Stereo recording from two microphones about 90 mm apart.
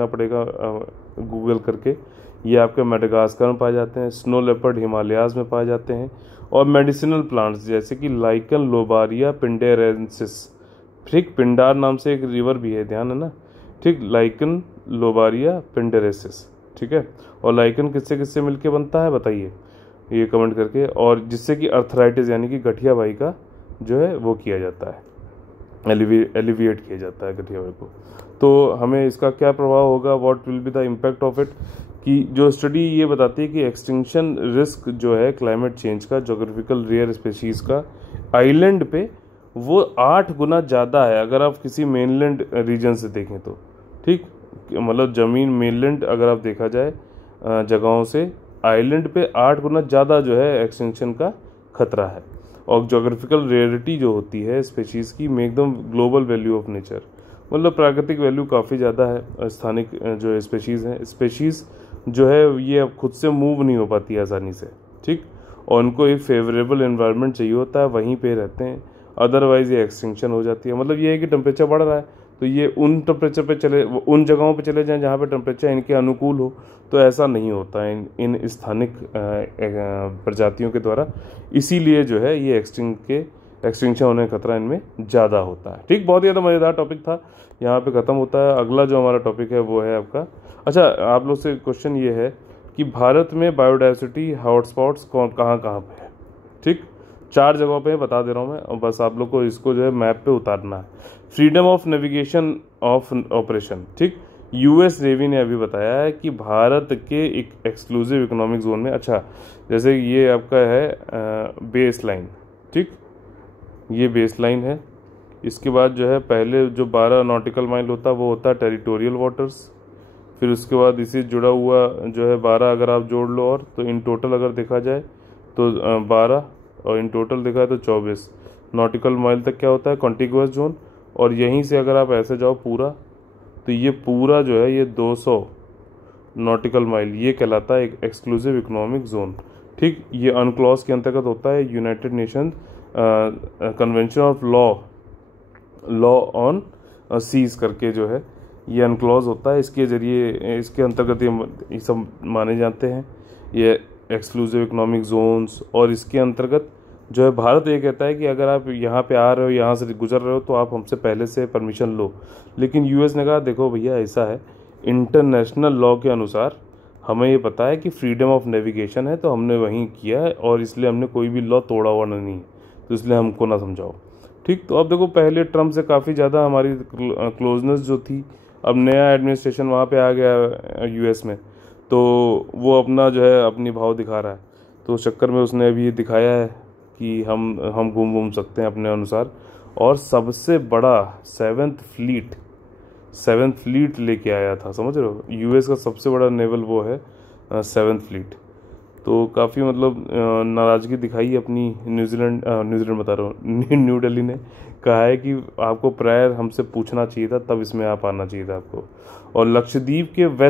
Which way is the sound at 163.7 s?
15° left (ahead or behind).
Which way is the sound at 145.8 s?
30° left (ahead or behind).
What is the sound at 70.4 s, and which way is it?
Speech, 20° left (ahead or behind).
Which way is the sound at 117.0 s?
25° left (ahead or behind).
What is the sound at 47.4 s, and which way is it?
Speech, 25° left (ahead or behind).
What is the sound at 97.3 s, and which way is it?
Speech, 25° left (ahead or behind).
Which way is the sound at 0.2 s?
20° left (ahead or behind).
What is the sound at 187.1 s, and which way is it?
Speech, 20° left (ahead or behind).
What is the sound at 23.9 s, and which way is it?
Speech, 20° left (ahead or behind).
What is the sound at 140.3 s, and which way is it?
Speech, 25° left (ahead or behind).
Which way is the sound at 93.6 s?
25° left (ahead or behind).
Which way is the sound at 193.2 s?
25° left (ahead or behind).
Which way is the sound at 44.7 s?
25° left (ahead or behind).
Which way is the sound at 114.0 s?
25° left (ahead or behind).